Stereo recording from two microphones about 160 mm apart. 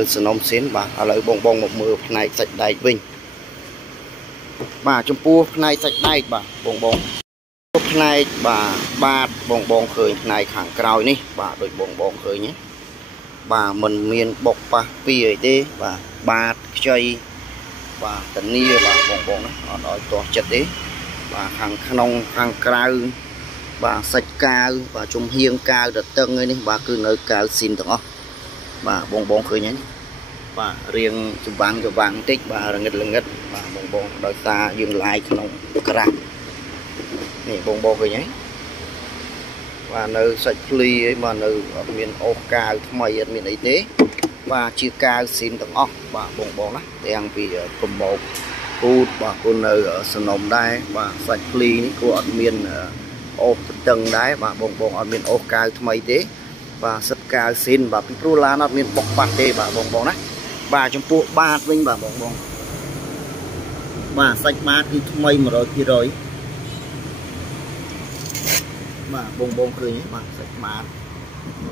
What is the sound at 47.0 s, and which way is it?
Speech, 15° left (ahead or behind).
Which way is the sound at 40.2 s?
10° left (ahead or behind).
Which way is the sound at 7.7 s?
Centre (ahead or behind).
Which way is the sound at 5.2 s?
15° right (ahead or behind).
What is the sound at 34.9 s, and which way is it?
Speech, 30° left (ahead or behind).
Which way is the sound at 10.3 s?
Centre (ahead or behind).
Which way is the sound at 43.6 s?
30° left (ahead or behind).